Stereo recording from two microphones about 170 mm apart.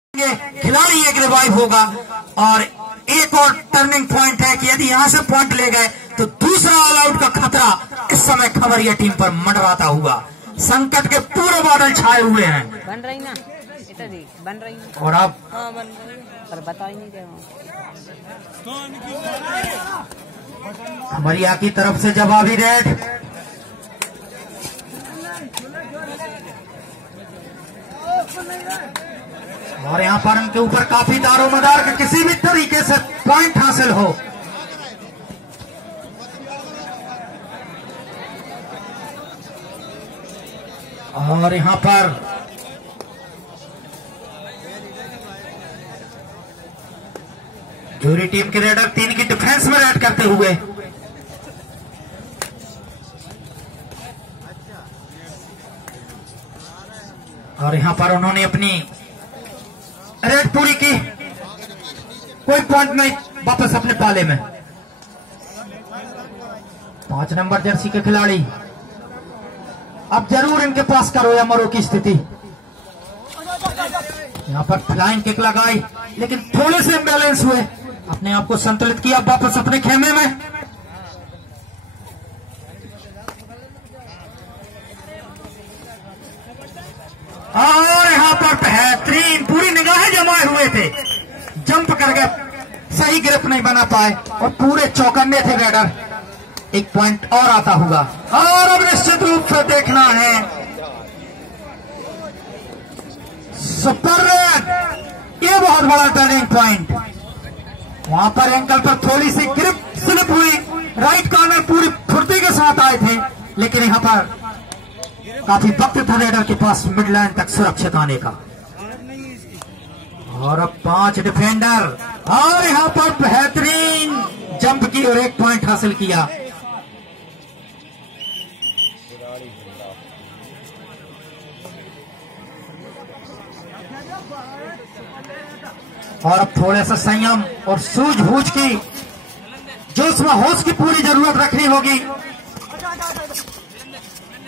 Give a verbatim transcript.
खिलाड़ी एक रिवाइव होगा। और एक और टर्निंग पॉइंट है कि यदि यहां से पॉइंट ले गए तो दूसरा ऑल आउट का खतरा इस समय खबरिया टीम पर मंडराता हुआ। संकट के पूरे बादल छाए हुए हैं। बन रही ना बन रही और आप हाँ, बन रही पर बता ही नहीं रहे। खबरिया की तरफ से जवाबी रेड। और यहाँ पर उनके ऊपर काफी दारोमदार के किसी भी तरीके से पॉइंट हासिल हो। और यहाँ पर जूरी टीम के रेडर तीन की डिफेंस में रेड करते हुए और यहाँ पर उन्होंने अपनी रेड पूरी की। कोई पॉइंट नहीं, वापस अपने पाले में। पांच नंबर जर्सी के खिलाड़ी अब जरूर इनके पास करो या मरो की स्थिति। यहाँ पर फ्लाइंग किक लगाई लेकिन थोड़े से इम्बैलेंस हुए, अपने आप को संतुलित किया, वापस अपने खेमे में। और यहाँ पर बेहतरीन पूरी निगाहें जमाए हुए थे, जंप करके सही ग्रिप नहीं बना पाए और पूरे चौकन्ने थे रेडर। एक पॉइंट और आता होगा। और अब निश्चित रूप से देखना है सुपर रेड, ये बहुत बड़ा टर्निंग पॉइंट। वहां पर एंकल पर थोड़ी सी ग्रिप स्लिप हुई, राइट कॉर्नर पूरी फुर्ती के साथ आए थे, लेकिन यहाँ पर काफी वक्त था रेडर के पास मिडलाइन तक सुरक्षित आने का। और अब पांच डिफेंडर और यहाँ पर बेहतरीन जंप की और एक पॉइंट हासिल किया। और अब थोड़ा सा संयम और सूझबूझ की जोश में होश की पूरी जरूरत रखनी होगी।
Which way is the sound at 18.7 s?
45° right (ahead or behind).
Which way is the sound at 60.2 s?
90° right.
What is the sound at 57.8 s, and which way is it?
Speech, 90° right.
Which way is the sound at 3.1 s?
55° right (ahead or behind).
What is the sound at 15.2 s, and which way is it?
A man's voice, 30° right (ahead or behind).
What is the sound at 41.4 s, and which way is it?
A man's voice, 80° right.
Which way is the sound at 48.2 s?
90° right.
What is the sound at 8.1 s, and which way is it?
A man's voice, 55° right (ahead or behind).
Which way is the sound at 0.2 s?
50° right (ahead or behind).